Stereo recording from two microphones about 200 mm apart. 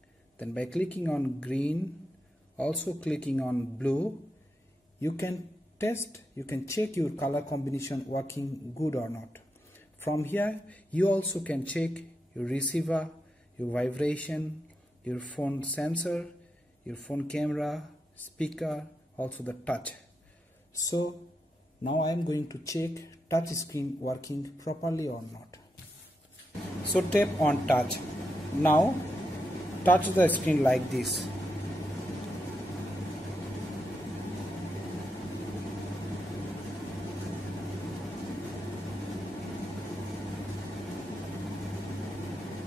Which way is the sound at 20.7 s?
20° left (ahead or behind).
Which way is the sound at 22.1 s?
15° left (ahead or behind).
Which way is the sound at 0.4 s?
5° left (ahead or behind).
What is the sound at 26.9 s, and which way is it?
Speech, 5° left (ahead or behind).